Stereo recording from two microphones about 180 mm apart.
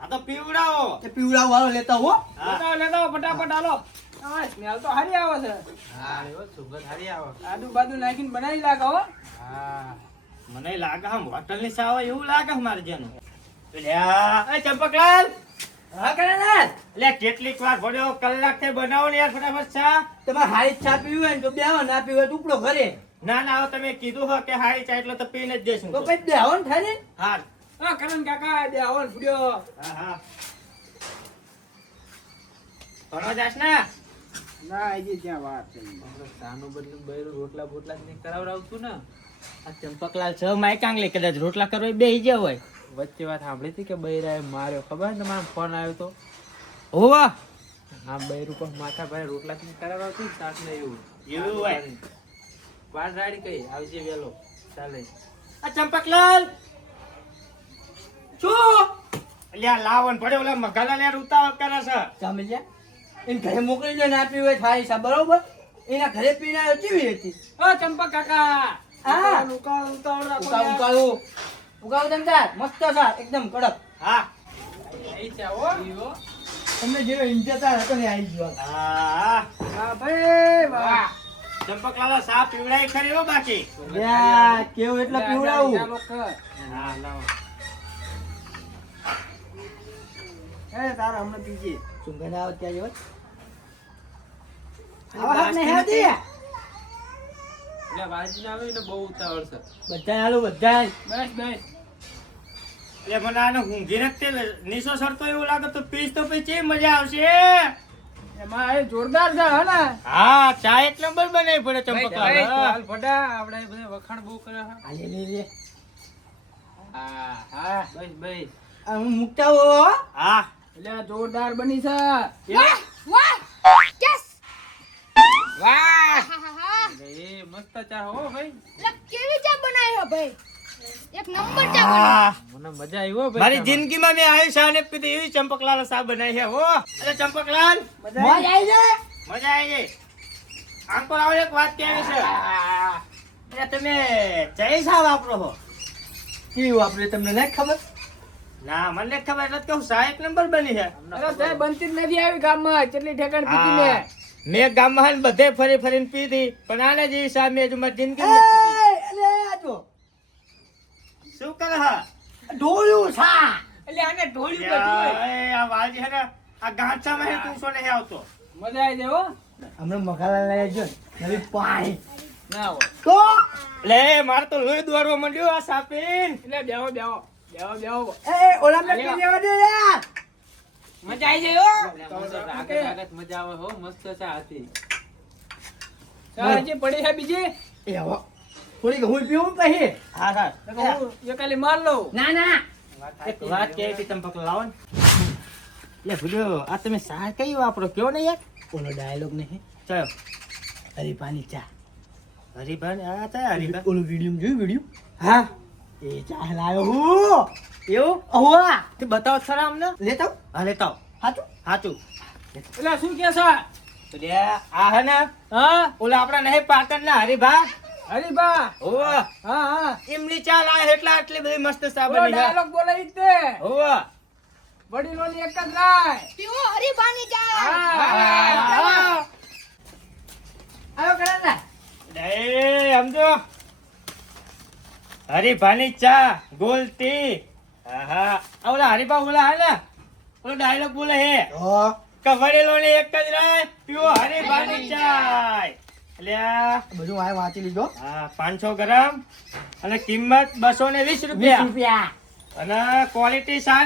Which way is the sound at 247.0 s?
Centre (ahead or behind).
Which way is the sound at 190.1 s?
20° left (ahead or behind).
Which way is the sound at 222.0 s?
Centre (ahead or behind).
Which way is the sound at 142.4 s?
30° left (ahead or behind).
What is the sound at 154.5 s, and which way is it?
Speech, 50° left (ahead or behind).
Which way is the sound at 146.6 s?
5° left (ahead or behind).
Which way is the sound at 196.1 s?
5° left (ahead or behind).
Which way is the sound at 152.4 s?
20° right (ahead or behind).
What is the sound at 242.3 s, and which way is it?
Speech, 40° left (ahead or behind).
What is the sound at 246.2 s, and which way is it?
Speech, 35° left (ahead or behind).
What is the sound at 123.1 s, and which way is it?
Speech, 25° left (ahead or behind).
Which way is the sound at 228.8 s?
5° left (ahead or behind).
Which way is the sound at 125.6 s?
70° left (ahead or behind).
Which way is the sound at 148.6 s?
5° left (ahead or behind).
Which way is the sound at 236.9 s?
40° left (ahead or behind).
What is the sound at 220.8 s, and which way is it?
Speech, 40° left (ahead or behind).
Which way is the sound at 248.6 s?
40° left (ahead or behind).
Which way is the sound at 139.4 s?
5° left (ahead or behind).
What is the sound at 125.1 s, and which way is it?
Music, centre (ahead or behind).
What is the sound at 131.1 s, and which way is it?
A child's voice, 45° left (ahead or behind).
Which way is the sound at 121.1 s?
Centre (ahead or behind).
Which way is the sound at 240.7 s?
40° left (ahead or behind).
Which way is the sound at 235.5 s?
40° left (ahead or behind).